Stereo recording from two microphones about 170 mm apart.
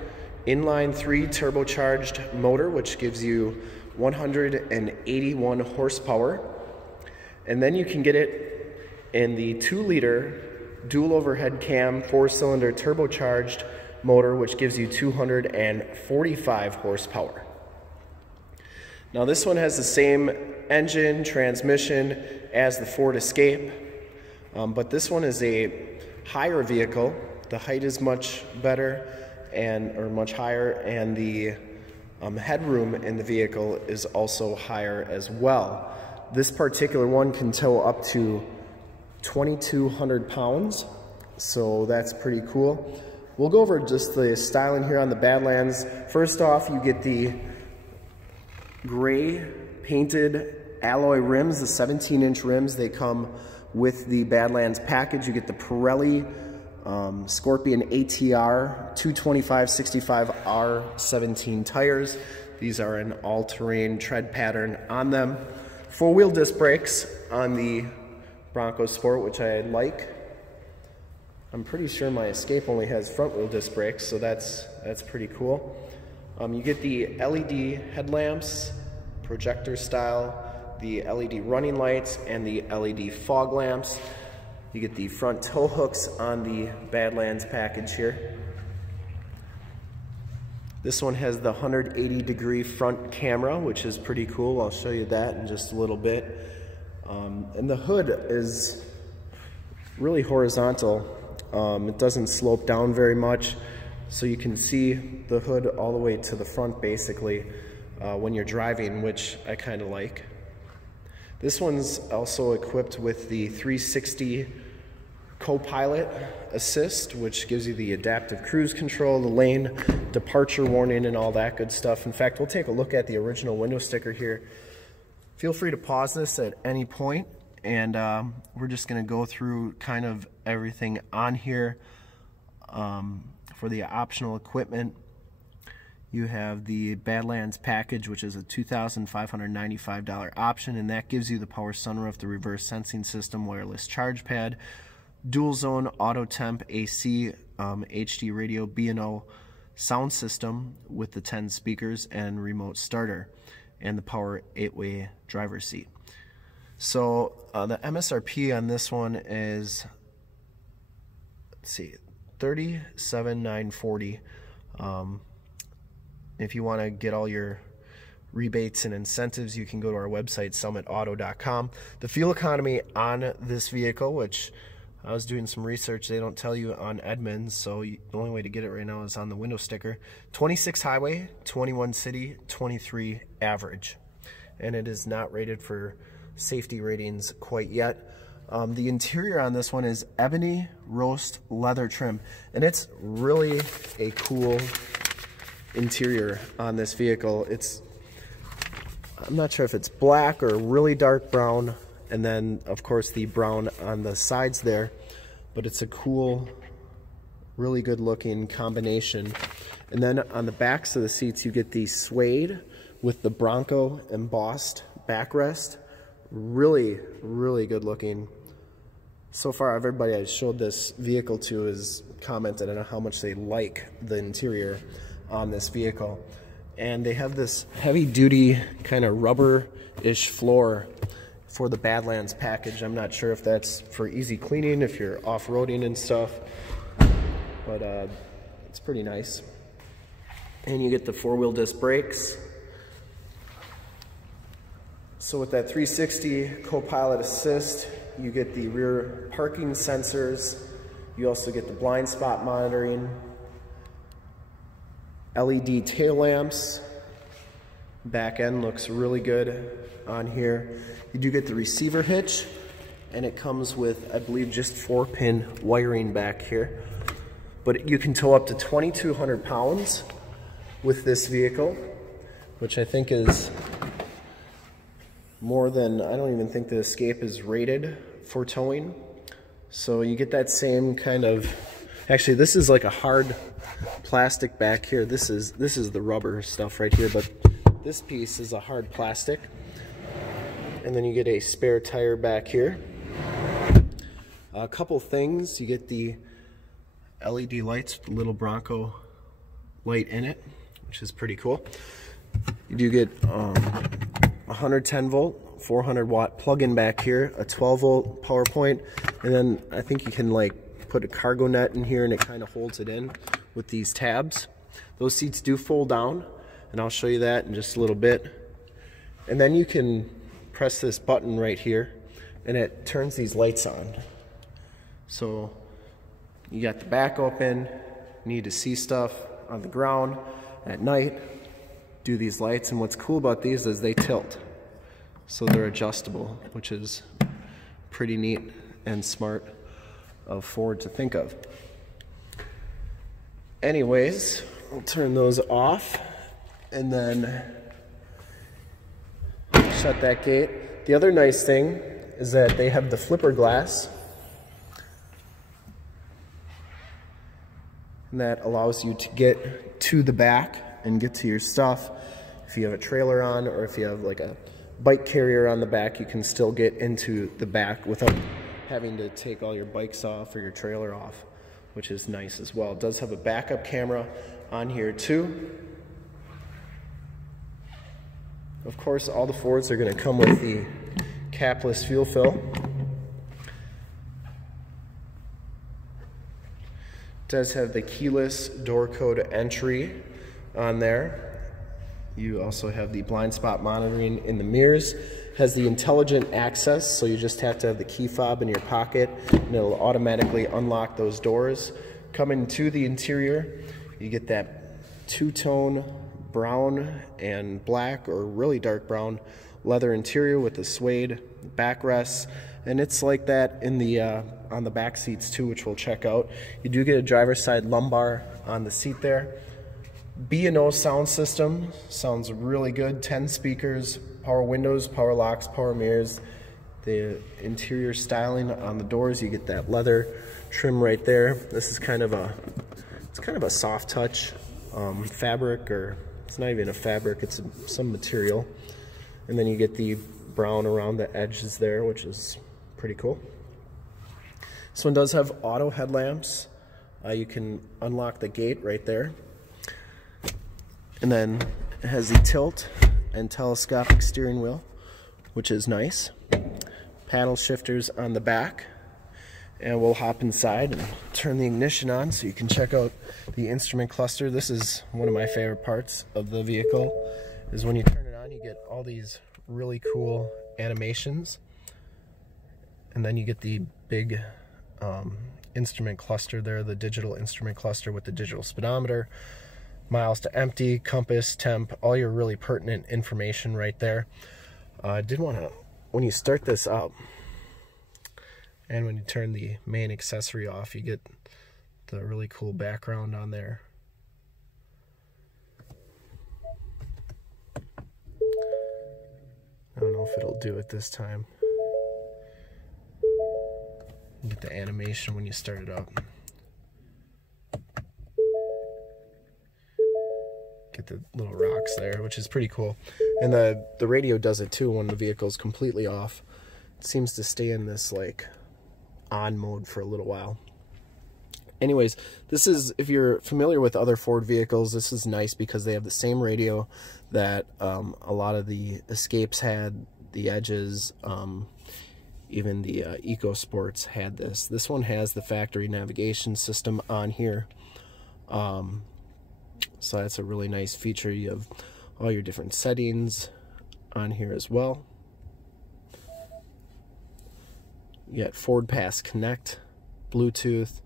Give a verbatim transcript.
inline three turbocharged motor, which gives you one hundred eighty-one horsepower. And then you can get it in the two liter dual overhead cam four cylinder turbocharged motor, which gives you two hundred forty-five horsepower. Now this one has the same engine, transmission as the Ford Escape, um, but this one is a higher vehicle. The height is much better and or much higher, and the um, headroom in the vehicle is also higher as well. This particular one can tow up to twenty-two hundred pounds, so that's pretty cool. We'll go over just the styling here on the Badlands. First off, you get the gray painted alloy rims, the seventeen inch rims. They come with the Badlands package. You get the Pirelli um, Scorpion A T R two twenty-five sixty-five R seventeen tires. These are an all-terrain tread pattern on them. Four-wheel disc brakes on the Bronco Sport, which I like. I'm pretty sure my Escape only has front-wheel disc brakes, so that's that's pretty cool. Um, you get the L E D headlamps, projector style, the L E D running lights, and the L E D fog lamps. You get the front tow hooks on the Badlands package here. This one has the one hundred eighty degree front camera, which is pretty cool. I'll show you that in just a little bit. Um, and the hood is really horizontal. Um, it doesn't slope down very much, so you can see the hood all the way to the front basically uh, when you're driving, which I kind of like. This one's also equipped with the three sixty Co-Pilot Assist, which gives you the adaptive cruise control, the lane departure warning, and all that good stuff. In fact, we'll take a look at the original window sticker here. Feel free to pause this at any point, and um, we're just going to go through kind of everything on here. Um, for the optional equipment, you have the Badlands package, which is a two thousand five hundred ninety-five dollar option, and that gives you the power sunroof, the reverse sensing system, wireless charge pad, dual zone auto temp A C, um, H D radio, B and O sound system with the ten speakers and remote starter, and the power eight way driver's seat. So uh, the M S R P on this one is, let's see, thirty-seven thousand nine hundred forty dollars. Um, if you want to get all your rebates and incentives, you can go to our website, summit auto dot com. The fuel economy on this vehicle, which I was doing some research, they don't tell you on Edmunds, so you, the only way to get it right now is on the window sticker. twenty-six highway, twenty-one city, twenty-three average. And it is not rated for safety ratings quite yet. Um, the interior on this one is ebony roast leather trim, and it's really a cool interior on this vehicle. It's, I'm not sure if it's black or really dark brown, and then of course the brown on the sides there, but it's a cool, really good looking combination. And then on the backs of the seats you get the suede with the Bronco embossed backrest. Really, really good looking. So far everybody I showed this vehicle to has commented on how much they like the interior on this vehicle. And they have this heavy duty kind of rubber-ish floor for the Badlands package. I'm not sure if that's for easy cleaning, if you're off-roading and stuff, but uh, it's pretty nice. And you get the four-wheel disc brakes. So with that three sixty Co-Pilot Assist, you get the rear parking sensors. You also get the blind spot monitoring, L E D tail lamps. Back end looks really good on here. You do get the receiver hitch, and it comes with, I believe, just four pin wiring back here. But you can tow up to twenty-two hundred pounds with this vehicle, which I think is more than, I don't even think the Escape is rated for towing. So you get that same kind of, actually this is like a hard plastic back here. This is this is the rubber stuff right here, but this piece is a hard plastic. And then you get a spare tire back here. A couple things, you get the L E D lights with the little Bronco light in it, which is pretty cool. You do get um, one hundred ten volt, four hundred watt plug-in back here, a twelve volt power point, and then I think you can like put a cargo net in here and it kind of holds it in with these tabs. Those seats do fold down, and I'll show you that in just a little bit. And then you can press this button right here and it turns these lights on. So you got the back open, you need to see stuff on the ground at night, do these lights, and what's cool about these is they tilt. So they're adjustable, which is pretty neat and smart of Ford to think of. Anyways, we'll turn those off and then shut that gate. The other nice thing is that they have the flipper glass, and that allows you to get to the back and get to your stuff. If you have a trailer on, or if you have like a bike carrier on the back, you can still get into the back without having to take all your bikes off or your trailer off, which is nice as well. It does have a backup camera on here too. Of course, all the Fords are going to come with the capless fuel fill. It does have the keyless door code entry on there. You also have the blind spot monitoring in the mirrors. It has the intelligent access, so you just have to have the key fob in your pocket and it'll automatically unlock those doors. Coming to the interior, you get that two-tone brown and black, or really dark brown leather interior with the suede backrests, and it's like that in the uh, on the back seats too, which we'll check out. You do get a driver's side lumbar on the seat there. B and O sound system, sounds really good. ten speakers, power windows, power locks, power mirrors. The interior styling on the doors, you get that leather trim right there. This is kind of a, it's kind of a soft touch um, fabric, or it's not even a fabric, it's a, some material. And then you get the brown around the edges there, which is pretty cool. This one does have auto headlamps. Uh, you can unlock the gate right there. And then it has the tilt and telescopic steering wheel, which is nice. Paddle shifters on the back. And we'll hop inside and turn the ignition on so you can check out the instrument cluster. This is one of my favorite parts of the vehicle, is when you turn it on, you get all these really cool animations. And then you get the big um, instrument cluster there, the digital instrument cluster with the digital speedometer, miles to empty, compass, temp, all your really pertinent information right there. Uh, I did want to, when you start this up, and when you turn the main accessory off, you get the really cool background on there. I don't know if it'll do it this time. You get the animation when you start it up. Get the little rocks there, which is pretty cool. And the, the radio does it too when the vehicle's completely off. It seems to stay in this like on mode for a little while. Anyways, this is, if you're familiar with other Ford vehicles, this is nice because they have the same radio that um, a lot of the Escapes had, the Edges, um, even the uh, EcoSports had this. This one has the factory navigation system on here. Um, so that's a really nice feature. You have all your different settings on here as well. You got Ford Pass Connect, Bluetooth,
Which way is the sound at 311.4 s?
15° left (ahead or behind).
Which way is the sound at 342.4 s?
15° left (ahead or behind).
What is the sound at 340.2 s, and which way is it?
Speech, 10° left (ahead or behind).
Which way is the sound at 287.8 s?
35° left (ahead or behind).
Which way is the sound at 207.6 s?
20° left (ahead or behind).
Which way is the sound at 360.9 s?
20° left (ahead or behind).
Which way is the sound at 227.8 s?
40° left (ahead or behind).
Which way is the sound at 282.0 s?
50° left (ahead or behind).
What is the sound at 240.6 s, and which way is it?
A man's voice, 15° left (ahead or behind).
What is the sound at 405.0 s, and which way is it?
Speech, 30° left (ahead or behind).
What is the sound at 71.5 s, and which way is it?
A man's voice, 20° left (ahead or behind).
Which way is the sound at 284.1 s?
20° left (ahead or behind).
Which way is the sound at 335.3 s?
5° left (ahead or behind).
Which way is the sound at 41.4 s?
20° left (ahead or behind).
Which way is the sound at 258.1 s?
10° left (ahead or behind).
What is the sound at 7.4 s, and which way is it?
Speech, 10° right (ahead or behind).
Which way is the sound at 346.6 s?
20° left (ahead or behind).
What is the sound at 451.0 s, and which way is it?
Speech, 5° left (ahead or behind).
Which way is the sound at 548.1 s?
30° left (ahead or behind).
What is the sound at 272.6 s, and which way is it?
Speech, 25° left (ahead or behind).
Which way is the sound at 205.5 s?
30° left (ahead or behind).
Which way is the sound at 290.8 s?
10° left (ahead or behind).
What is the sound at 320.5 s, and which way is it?
Speech, 10° left (ahead or behind).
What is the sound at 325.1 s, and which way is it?
A man's voice, 5° left (ahead or behind).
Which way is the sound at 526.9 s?
25° left (ahead or behind).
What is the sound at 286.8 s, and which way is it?
Speech, 25° left (ahead or behind).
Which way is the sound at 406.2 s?
15° left (ahead or behind).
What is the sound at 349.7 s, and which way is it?
A man's voice, 25° left (ahead or behind).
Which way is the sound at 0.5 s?
Centre (ahead or behind).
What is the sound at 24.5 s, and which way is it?
A man's voice, 5° left (ahead or behind).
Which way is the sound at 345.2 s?
40° left (ahead or behind).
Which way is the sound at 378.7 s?
10° left (ahead or behind).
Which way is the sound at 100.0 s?
10° left (ahead or behind).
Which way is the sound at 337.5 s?
5° left (ahead or behind).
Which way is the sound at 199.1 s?
20° left (ahead or behind).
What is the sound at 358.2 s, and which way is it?
Speech, 15° left (ahead or behind).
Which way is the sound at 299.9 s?
5° right (ahead or behind).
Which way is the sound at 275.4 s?
25° left (ahead or behind).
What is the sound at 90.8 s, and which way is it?
Speech, 5° left (ahead or behind).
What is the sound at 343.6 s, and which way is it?
Speech, centre (ahead or behind).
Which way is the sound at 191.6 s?
15° left (ahead or behind).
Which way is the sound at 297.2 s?
Centre (ahead or behind).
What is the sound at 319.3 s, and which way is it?
Speech, 20° left (ahead or behind).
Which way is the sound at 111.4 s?
5° right (ahead or behind).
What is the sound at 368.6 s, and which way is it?
A man's voice, 25° left (ahead or behind).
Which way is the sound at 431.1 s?
15° left (ahead or behind).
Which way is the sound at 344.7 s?
20° left (ahead or behind).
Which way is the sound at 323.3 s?
40° left (ahead or behind).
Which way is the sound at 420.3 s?
Centre (ahead or behind).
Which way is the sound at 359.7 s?
65° left (ahead or behind).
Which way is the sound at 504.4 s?
5° left (ahead or behind).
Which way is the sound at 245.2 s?
10° left (ahead or behind).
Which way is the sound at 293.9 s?
30° left (ahead or behind).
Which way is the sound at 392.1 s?
Centre (ahead or behind).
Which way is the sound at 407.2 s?
5° left (ahead or behind).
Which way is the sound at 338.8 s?
Centre (ahead or behind).